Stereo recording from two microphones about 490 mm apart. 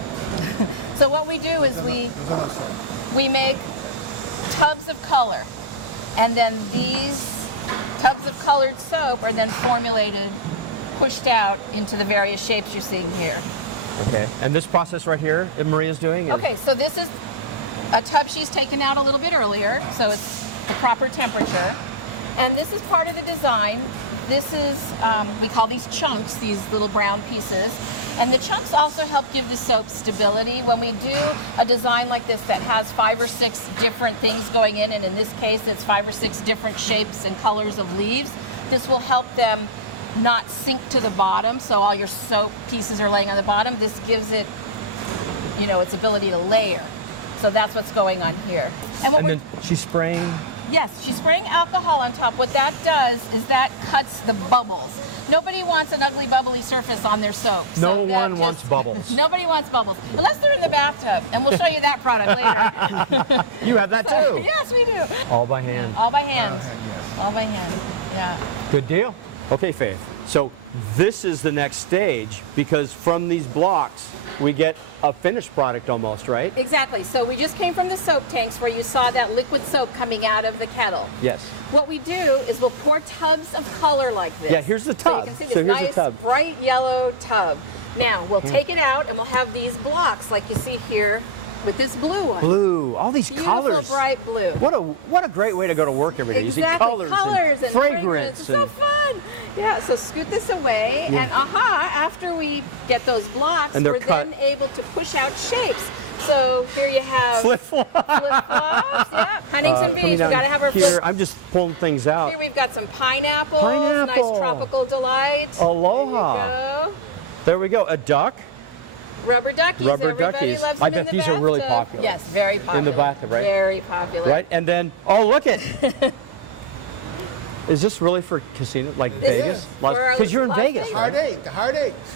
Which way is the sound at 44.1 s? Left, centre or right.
Left.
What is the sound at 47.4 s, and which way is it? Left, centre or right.
Speech, left.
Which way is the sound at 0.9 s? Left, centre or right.
Left.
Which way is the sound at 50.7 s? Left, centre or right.
Left.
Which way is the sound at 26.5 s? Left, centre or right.
Left.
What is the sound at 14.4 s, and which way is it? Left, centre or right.
Speech, right.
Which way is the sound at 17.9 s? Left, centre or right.
Left.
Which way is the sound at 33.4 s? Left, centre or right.
Left.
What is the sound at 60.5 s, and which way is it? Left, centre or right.
Speech, left.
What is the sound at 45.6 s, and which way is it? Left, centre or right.
Speech, left.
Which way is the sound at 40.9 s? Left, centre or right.
Left.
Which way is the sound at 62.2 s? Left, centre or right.
Right.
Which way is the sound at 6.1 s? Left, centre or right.
Left.